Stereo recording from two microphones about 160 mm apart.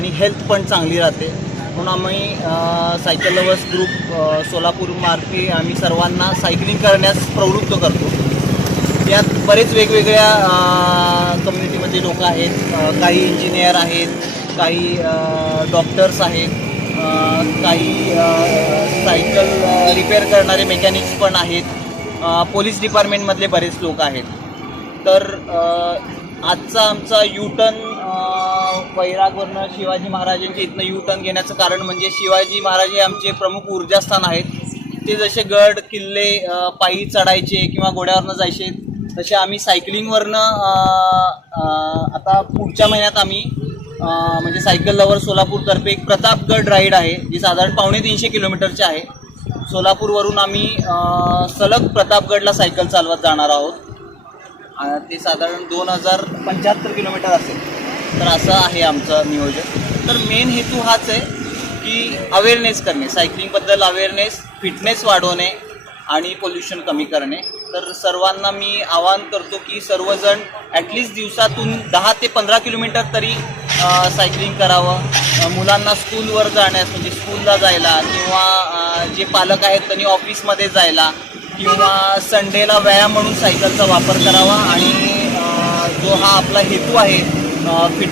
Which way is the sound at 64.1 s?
50° left (ahead or behind).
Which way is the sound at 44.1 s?
10° left (ahead or behind).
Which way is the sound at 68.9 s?
15° left (ahead or behind).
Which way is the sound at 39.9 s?
40° left (ahead or behind).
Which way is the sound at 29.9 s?
10° left (ahead or behind).